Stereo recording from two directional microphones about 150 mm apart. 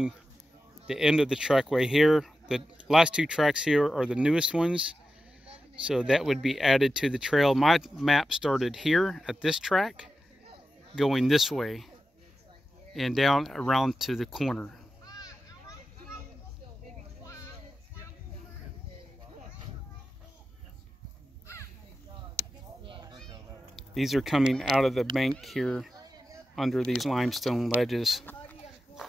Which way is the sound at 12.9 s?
Centre (ahead or behind).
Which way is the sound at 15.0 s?
25° left (ahead or behind).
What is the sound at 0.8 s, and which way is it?
Speech, 5° right (ahead or behind).